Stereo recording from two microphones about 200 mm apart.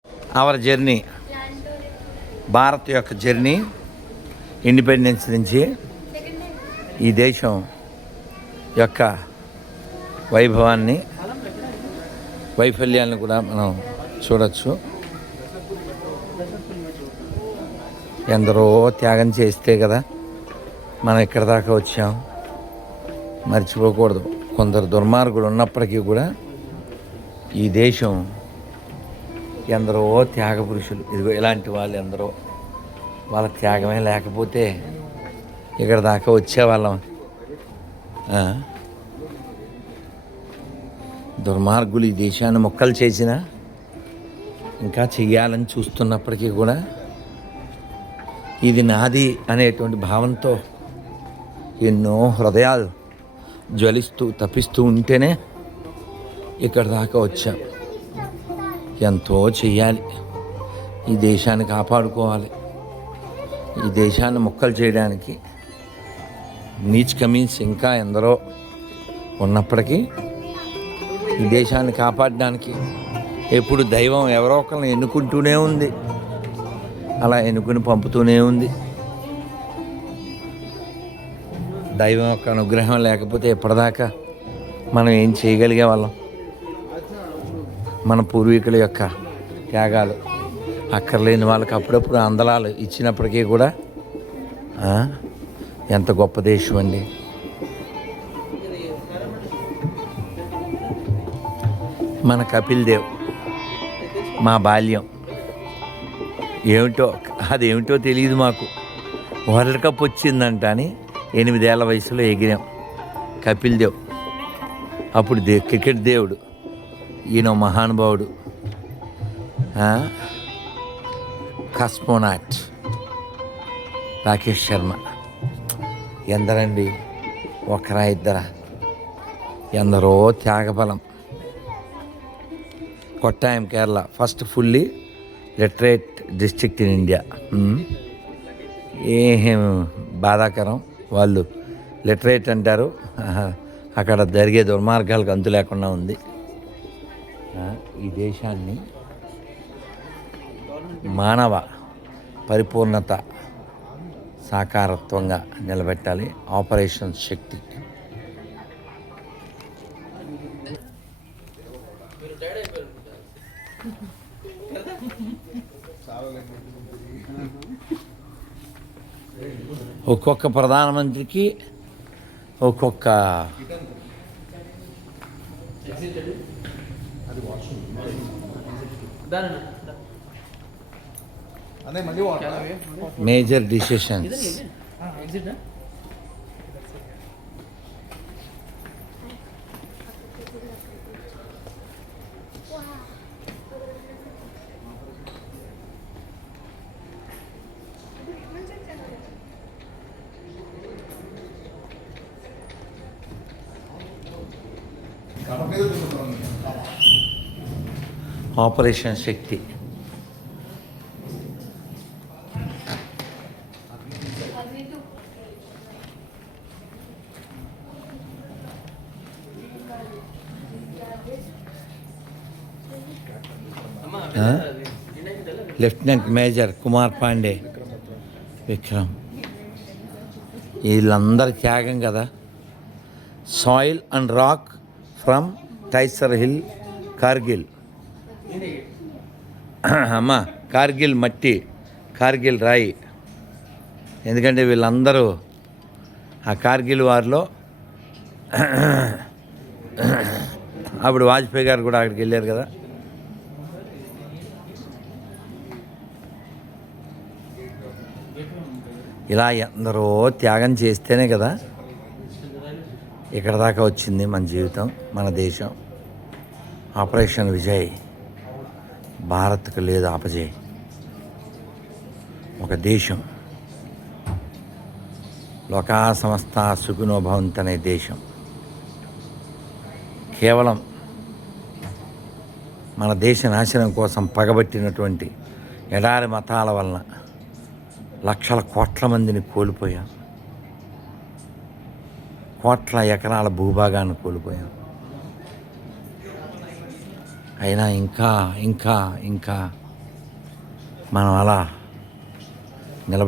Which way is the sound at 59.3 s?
30° right (ahead or behind).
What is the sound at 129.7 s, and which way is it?
A man's voice, 35° right (ahead or behind).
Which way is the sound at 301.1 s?
10° right (ahead or behind).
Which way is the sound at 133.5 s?
20° right (ahead or behind).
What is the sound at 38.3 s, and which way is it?
Speech, 30° right (ahead or behind).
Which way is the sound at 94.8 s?
15° right (ahead or behind).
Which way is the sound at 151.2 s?
10° right (ahead or behind).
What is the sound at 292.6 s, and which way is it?
Speech, 10° right (ahead or behind).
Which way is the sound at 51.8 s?
20° right (ahead or behind).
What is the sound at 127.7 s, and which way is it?
Speech, 15° right (ahead or behind).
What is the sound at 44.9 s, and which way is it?
Speech, 35° right (ahead or behind).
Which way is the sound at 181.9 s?
25° left (ahead or behind).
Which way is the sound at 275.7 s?
10° right (ahead or behind).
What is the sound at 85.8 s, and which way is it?
Speech, 15° right (ahead or behind).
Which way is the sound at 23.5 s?
15° right (ahead or behind).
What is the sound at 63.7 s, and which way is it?
Speech, 20° right (ahead or behind).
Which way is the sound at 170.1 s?
30° right (ahead or behind).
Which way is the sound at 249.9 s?
20° right (ahead or behind).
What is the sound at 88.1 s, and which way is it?
Speech, 15° right (ahead or behind).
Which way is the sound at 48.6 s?
25° right (ahead or behind).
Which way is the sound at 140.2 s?
10° right (ahead or behind).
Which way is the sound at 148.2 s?
25° right (ahead or behind).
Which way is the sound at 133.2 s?
30° right (ahead or behind).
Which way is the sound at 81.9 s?
35° right (ahead or behind).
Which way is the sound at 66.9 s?
30° right (ahead or behind).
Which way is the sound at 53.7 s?
25° right (ahead or behind).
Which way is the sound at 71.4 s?
20° right (ahead or behind).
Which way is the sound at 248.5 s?
10° right (ahead or behind).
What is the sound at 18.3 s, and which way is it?
Speech, 10° right (ahead or behind).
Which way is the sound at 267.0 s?
15° right (ahead or behind).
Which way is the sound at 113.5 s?
Centre (ahead or behind).